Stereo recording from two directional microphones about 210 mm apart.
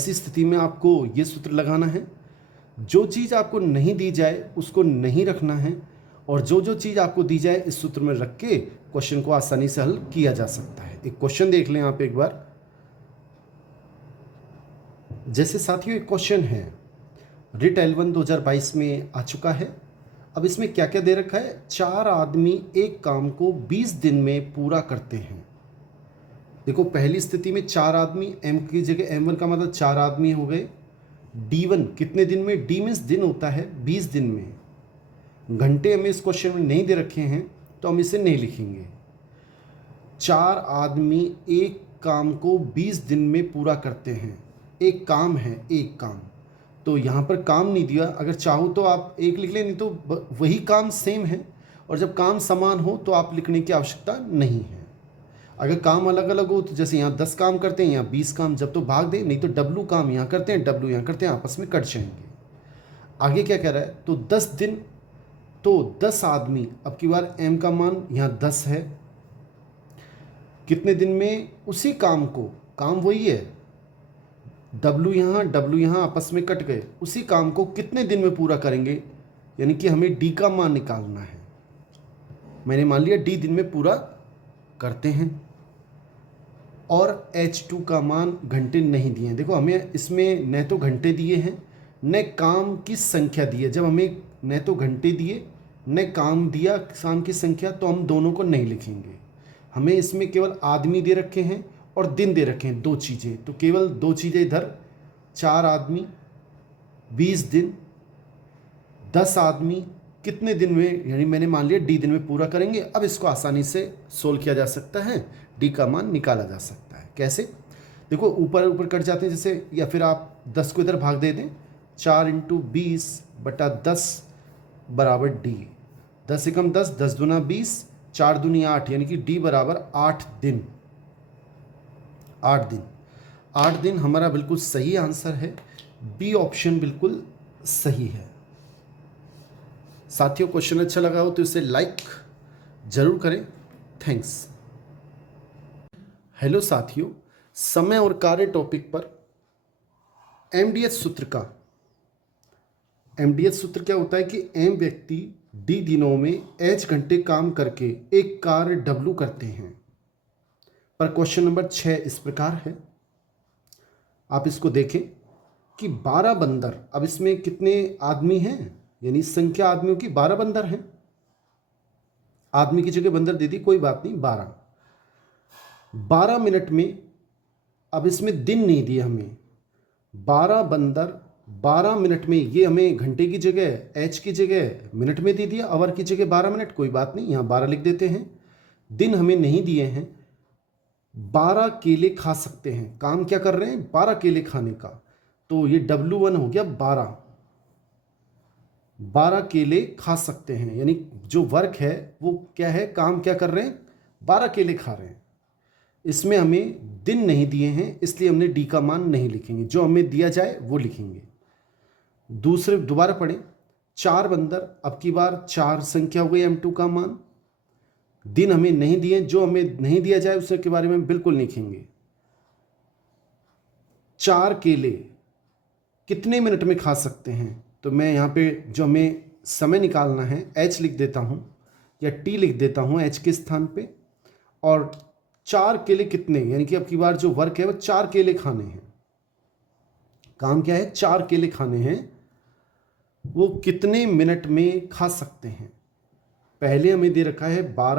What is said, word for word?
ऐसी स्थिति में आपको ये सूत्र लगाना है, जो चीज़ आपको नहीं दी जाए उसको नहीं रखना है, और जो जो चीज़ आपको दी जाए इस सूत्र में रख के क्वेश्चन को आसानी से हल किया जा सकता है। एक क्वेश्चन देख लें आप एक बार। जैसे साथियों एक क्वेश्चन है, रिट एल वन दो हज़ार बाईस में आ चुका है। अब इसमें क्या क्या दे रखा है, चार आदमी एक काम को बीस दिन में पूरा करते हैं। देखो पहली स्थिति में चार आदमी, एम की जगह एम वन का मतलब चार आदमी हो गए। डी वन कितने दिन में, डी मीन्स दिन होता है, बीस दिन में। घंटे हमें इस क्वेश्चन में नहीं दे रखे हैं तो हम इसे नहीं लिखेंगे। चार आदमी एक काम को बीस दिन में पूरा करते हैं। एक काम है, एक काम, तो यहाँ पर काम नहीं दिया, अगर चाहो तो आप एक लिख लें, नहीं तो वही काम सेम है, और जब काम समान हो तो आप लिखने की आवश्यकता नहीं है। अगर काम अलग अलग हो तो जैसे यहाँ दस काम करते हैं, यहाँ बीस काम, जब तो भाग दें, नहीं तो डब्लू काम यहाँ करते हैं, डब्लू यहाँ करते हैं, आपस में कट जाएंगे। आगे क्या कह रहा है, तो दस दिन, तो दस आदमी, अब की बार एम का मान यहाँ दस है, कितने दिन में उसी काम को, काम वही है, डब्लू यहाँ डब्लू यहाँ आपस में कट गए, उसी काम को कितने दिन में पूरा करेंगे, यानी कि हमें डी का मान निकालना है। मैंने मान लिया डी दिन में पूरा करते हैं, और एच टू का मान घंटे नहीं दिए हैं। देखो हमें इसमें न तो घंटे दिए हैं न काम की संख्या दी है। जब हमें न तो घंटे दिए न काम दिया, काम की संख्या, तो हम दोनों को नहीं लिखेंगे। हमें इसमें केवल आदमी दे रखे हैं और दिन दे रखे हैं, दो चीज़ें, तो केवल दो चीज़ें इधर, चार आदमी बीस दिन, दस आदमी कितने दिन में, यानी मैंने मान लिया डी दिन में पूरा करेंगे। अब इसको आसानी से सोल्व किया जा सकता है, डी का मान निकाला जा सकता है। कैसे, देखो ऊपर ऊपर कट जाते हैं जैसे, या फिर आप दस को इधर भाग दे दें, चार इंटू बीस बटा दस बराबर डी, दस एकम दस, दस दूना बीस, चार दूनी आठ, यानी कि डी बराबर आठ दिन। आठ दिन, आठ दिन हमारा बिल्कुल सही आंसर है, बी ऑप्शन बिल्कुल सही है। साथियों क्वेश्चन अच्छा लगा हो तो इसे लाइक जरूर करें। थैंक्स। हेलो साथियों, समय और कार्य टॉपिक पर एमडीएच सूत्र का, एमडीएच सूत्र क्या होता है कि एम व्यक्ति डी दिनों में एच घंटे काम करके एक कार्य डब्लू करते हैं। पर क्वेश्चन नंबर छः इस प्रकार है, आप इसको देखें कि बारह बंदर, अब इसमें कितने आदमी हैं, यानी संख्या आदमियों की बारह बंदर हैं। आदमी की जगह बंदर दे दी, कोई बात नहीं, बारह बारह मिनट में, अब इसमें दिन नहीं दिए हमें, बारह बंदर बारह मिनट में, ये हमें घंटे की जगह एच की जगह मिनट में दे दिया, आवर की जगह बारह मिनट, कोई बात नहीं, यहाँ बारह लिख देते हैं। दिन हमें नहीं दिए हैं, बारह केले खा सकते हैं, काम क्या कर रहे हैं, बारह केले खाने का, तो ये डब्लू वन हो गया बारह, बारह केले खा सकते हैं, यानी जो वर्क है वो क्या है, काम क्या कर रहे हैं, बारह केले खा रहे हैं। इसमें हमें दिन नहीं दिए हैं, इसलिए हमने डी का मान नहीं लिखेंगे, जो हमें दिया जाए वो लिखेंगे। दूसरे दोबारा पढ़ें, चार बंदर, अब की बार चार संख्या हो गई एम टू का मान, दिन हमें नहीं दिए, जो हमें नहीं दिया जाए उसके बारे में बिल्कुल लिखेंगे। चार केले कितने मिनट में खा सकते हैं, तो मैं यहाँ पे जो हमें समय निकालना है एच लिख देता हूँ, या टी लिख देता हूँ एच के स्थान पे, और चार केले कितने, यानी कि अब की बार जो वर्क है वो चार केले खाने हैं, काम क्या है, चार केले खाने हैं, वो कितने मिनट में खा सकते हैं। पहले हमें दे रखा है बारह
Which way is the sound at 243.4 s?
50° right (ahead or behind).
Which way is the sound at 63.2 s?
40° right (ahead or behind).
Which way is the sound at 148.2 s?
25° right (ahead or behind).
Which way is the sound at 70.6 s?
35° right (ahead or behind).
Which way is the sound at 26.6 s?
45° right (ahead or behind).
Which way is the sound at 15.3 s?
35° right (ahead or behind).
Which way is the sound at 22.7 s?
35° right (ahead or behind).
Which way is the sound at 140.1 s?
40° right (ahead or behind).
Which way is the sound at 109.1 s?
40° right (ahead or behind).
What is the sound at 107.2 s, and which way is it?
Speech, 40° right (ahead or behind).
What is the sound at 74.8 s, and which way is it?
Speech, 40° right (ahead or behind).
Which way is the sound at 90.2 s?
40° right (ahead or behind).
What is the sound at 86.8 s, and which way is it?
Speech, 40° right (ahead or behind).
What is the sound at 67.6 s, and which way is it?
Speech, 40° right (ahead or behind).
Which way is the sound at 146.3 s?
45° right (ahead or behind).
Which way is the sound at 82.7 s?
40° right (ahead or behind).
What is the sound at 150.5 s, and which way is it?
A man's voice, 50° right (ahead or behind).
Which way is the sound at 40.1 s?
35° right (ahead or behind).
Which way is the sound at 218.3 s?
35° right (ahead or behind).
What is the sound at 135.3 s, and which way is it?
Speech, 40° right (ahead or behind).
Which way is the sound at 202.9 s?
40° right (ahead or behind).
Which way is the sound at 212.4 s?
35° right (ahead or behind).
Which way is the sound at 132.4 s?
40° right (ahead or behind).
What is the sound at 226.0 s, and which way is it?
Speech, 35° right (ahead or behind).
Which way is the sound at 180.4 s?
35° right (ahead or behind).